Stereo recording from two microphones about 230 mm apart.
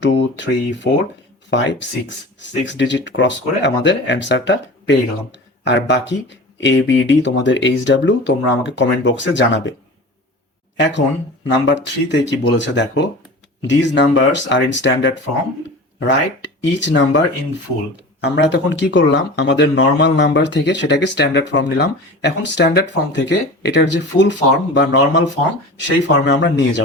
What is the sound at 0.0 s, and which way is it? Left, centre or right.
Speech, left.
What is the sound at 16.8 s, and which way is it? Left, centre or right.
Speech, left.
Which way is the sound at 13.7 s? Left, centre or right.
Left.